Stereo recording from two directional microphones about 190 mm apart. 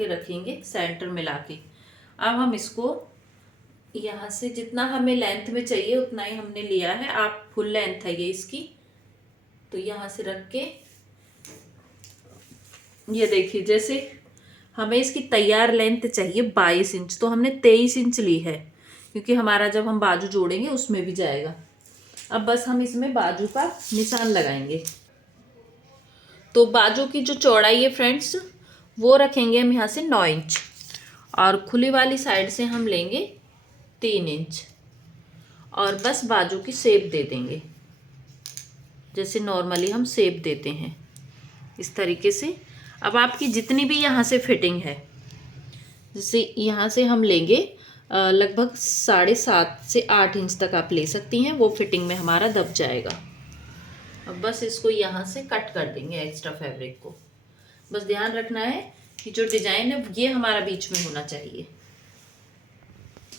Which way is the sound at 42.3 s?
5° right (ahead or behind).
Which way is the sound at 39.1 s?
5° left (ahead or behind).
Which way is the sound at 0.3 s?
Centre (ahead or behind).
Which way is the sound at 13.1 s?
Centre (ahead or behind).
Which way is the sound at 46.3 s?
25° left (ahead or behind).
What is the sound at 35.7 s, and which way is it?
Speech, 10° left (ahead or behind).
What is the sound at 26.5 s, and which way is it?
A woman's voice, 20° left (ahead or behind).